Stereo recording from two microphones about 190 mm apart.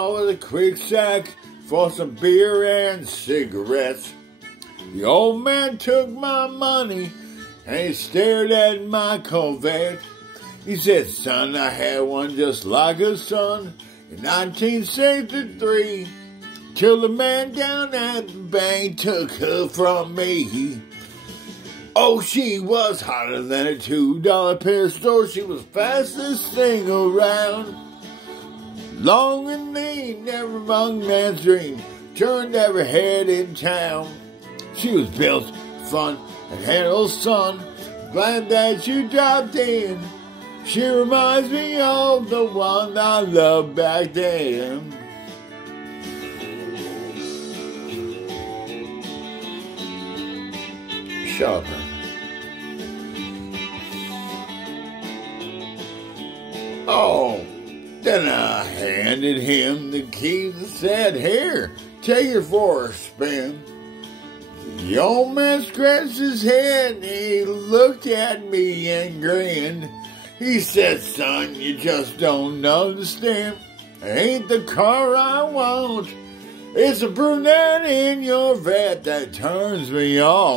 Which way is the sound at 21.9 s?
15° left (ahead or behind).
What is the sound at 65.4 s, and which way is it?
Speech, 20° left (ahead or behind).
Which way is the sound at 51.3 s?
15° left (ahead or behind).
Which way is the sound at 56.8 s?
15° left (ahead or behind).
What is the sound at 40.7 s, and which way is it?
Music, 25° left (ahead or behind).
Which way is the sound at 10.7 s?
25° left (ahead or behind).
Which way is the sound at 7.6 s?
15° left (ahead or behind).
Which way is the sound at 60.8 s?
15° left (ahead or behind).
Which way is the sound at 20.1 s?
20° left (ahead or behind).